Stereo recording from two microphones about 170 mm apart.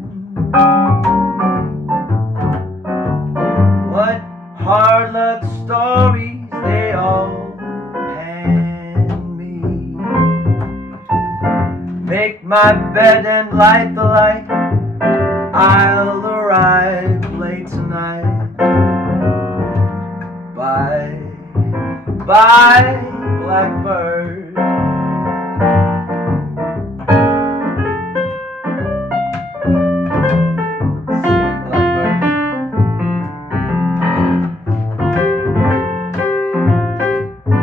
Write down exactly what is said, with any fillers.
What hard luck stories they all hand me. Make my bed and light the light, I'll arrive late tonight. Bye, bye, blackbird.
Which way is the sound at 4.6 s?
15° right (ahead or behind).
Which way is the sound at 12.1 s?
15° right (ahead or behind).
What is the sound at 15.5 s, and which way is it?
Music, 15° right (ahead or behind).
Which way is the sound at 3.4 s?
5° left (ahead or behind).